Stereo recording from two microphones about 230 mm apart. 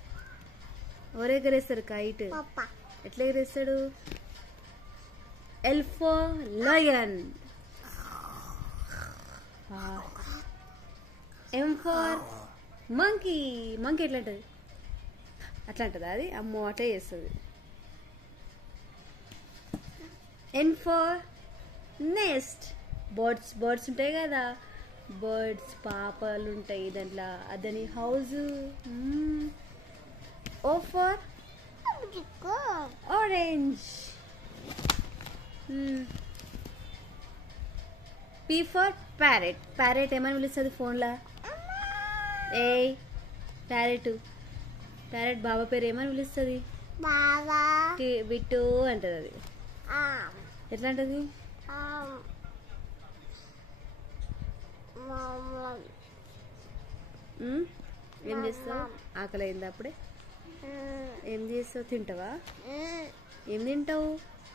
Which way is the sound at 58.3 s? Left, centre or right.
Centre.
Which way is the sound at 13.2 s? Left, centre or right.
Right.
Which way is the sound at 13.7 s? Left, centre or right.
Centre.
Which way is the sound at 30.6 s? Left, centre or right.
Centre.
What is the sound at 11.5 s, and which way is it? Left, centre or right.
Speech, centre.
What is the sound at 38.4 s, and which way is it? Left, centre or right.
A woman's voice, centre.